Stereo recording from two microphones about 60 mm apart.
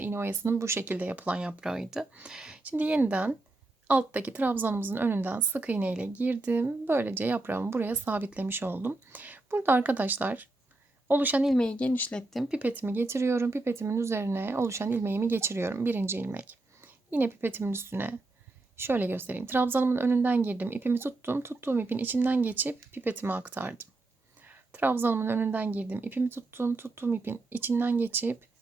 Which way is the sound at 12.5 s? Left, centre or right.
Right.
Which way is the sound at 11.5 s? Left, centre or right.
Centre.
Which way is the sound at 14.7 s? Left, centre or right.
Right.